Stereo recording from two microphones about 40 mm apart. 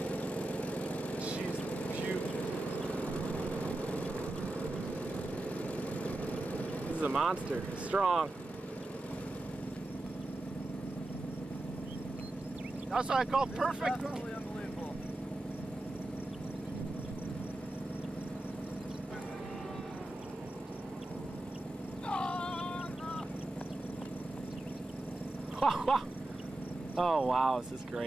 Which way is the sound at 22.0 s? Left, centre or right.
Left.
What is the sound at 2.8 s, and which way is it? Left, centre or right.
Vehicle, left.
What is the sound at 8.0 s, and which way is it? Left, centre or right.
Speech, centre.